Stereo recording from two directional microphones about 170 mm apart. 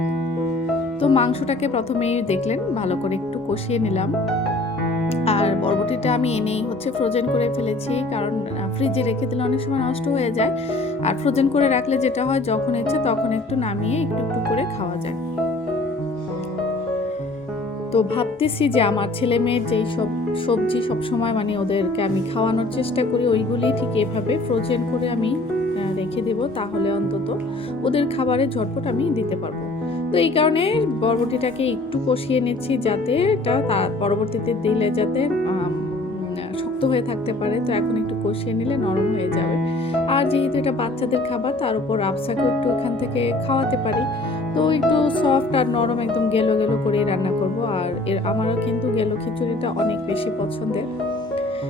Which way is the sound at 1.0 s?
35° left (ahead or behind).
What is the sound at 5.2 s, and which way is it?
Speech, 35° left (ahead or behind).